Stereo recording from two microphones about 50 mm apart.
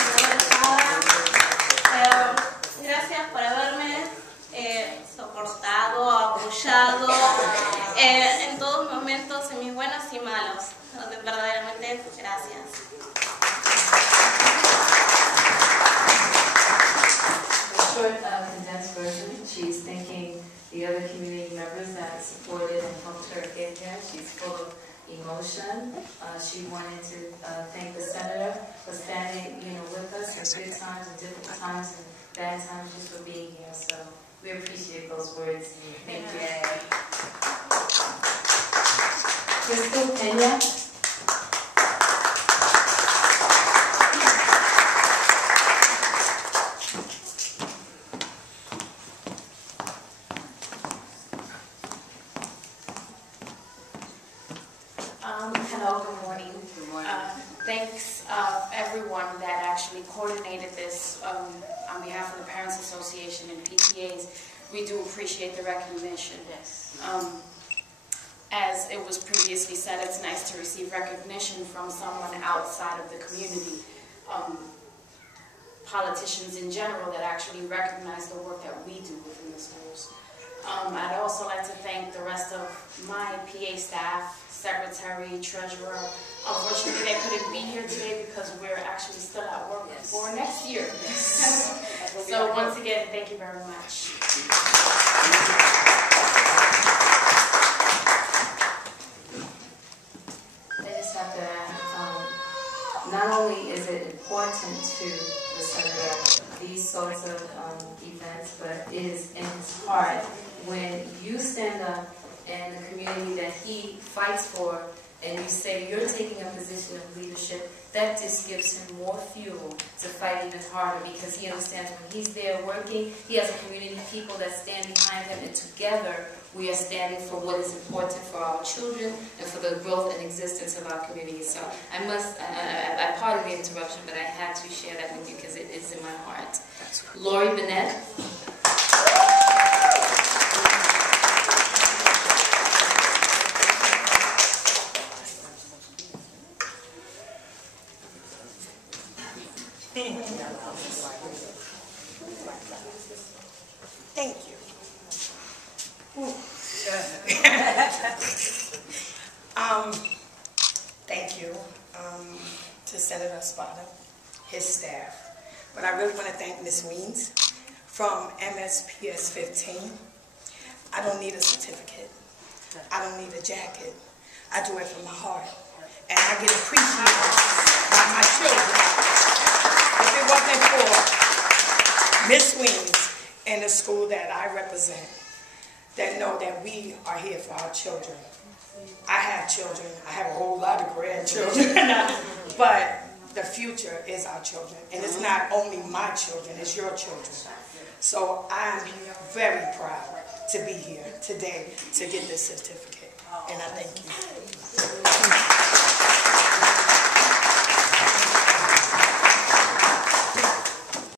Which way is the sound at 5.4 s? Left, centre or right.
Centre.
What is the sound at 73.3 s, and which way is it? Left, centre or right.
Speech, left.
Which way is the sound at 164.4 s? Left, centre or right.
Centre.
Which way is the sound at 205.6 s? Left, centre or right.
Centre.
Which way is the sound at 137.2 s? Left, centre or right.
Centre.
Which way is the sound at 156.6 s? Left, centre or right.
Centre.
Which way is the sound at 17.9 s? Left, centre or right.
Left.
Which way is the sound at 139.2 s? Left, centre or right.
Right.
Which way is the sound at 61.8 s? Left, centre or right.
Centre.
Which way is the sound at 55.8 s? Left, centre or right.
Left.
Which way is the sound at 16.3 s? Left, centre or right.
Centre.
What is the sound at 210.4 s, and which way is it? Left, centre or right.
Clapping, left.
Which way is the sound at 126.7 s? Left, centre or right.
Centre.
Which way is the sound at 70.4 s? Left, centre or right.
Centre.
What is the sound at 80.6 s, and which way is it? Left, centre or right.
Speech, centre.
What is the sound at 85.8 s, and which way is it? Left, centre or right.
Speech, left.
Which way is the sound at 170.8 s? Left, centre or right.
Centre.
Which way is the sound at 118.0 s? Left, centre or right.
Left.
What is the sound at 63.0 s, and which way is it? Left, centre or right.
A woman's voice, centre.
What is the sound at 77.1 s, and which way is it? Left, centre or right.
Speech, centre.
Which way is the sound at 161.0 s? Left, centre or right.
Centre.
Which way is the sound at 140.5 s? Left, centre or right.
Centre.